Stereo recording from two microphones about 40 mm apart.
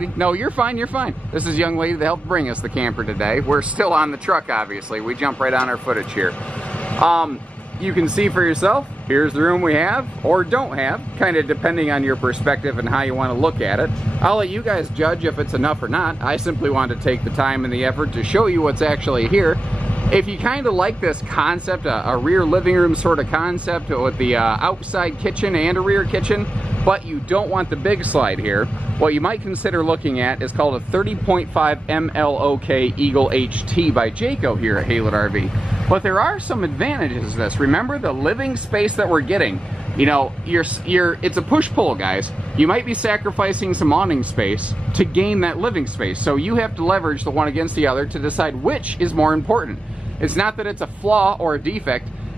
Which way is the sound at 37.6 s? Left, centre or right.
Centre.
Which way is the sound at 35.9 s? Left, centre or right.
Right.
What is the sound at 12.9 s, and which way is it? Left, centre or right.
Speech, centre.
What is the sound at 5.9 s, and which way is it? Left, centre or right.
Speech, right.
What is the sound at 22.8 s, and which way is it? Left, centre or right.
Speech, right.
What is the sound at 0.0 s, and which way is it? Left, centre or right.
Speech, right.